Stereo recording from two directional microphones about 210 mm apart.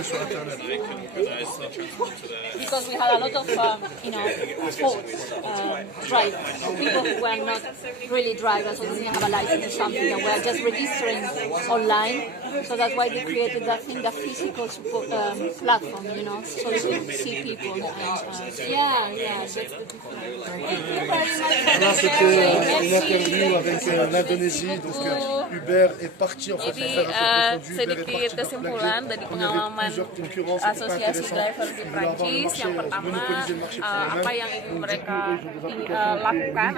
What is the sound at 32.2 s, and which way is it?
A man's voice, 50° left (ahead or behind).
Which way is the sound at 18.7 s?
15° right (ahead or behind).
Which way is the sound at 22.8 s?
35° left (ahead or behind).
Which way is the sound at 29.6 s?
Centre (ahead or behind).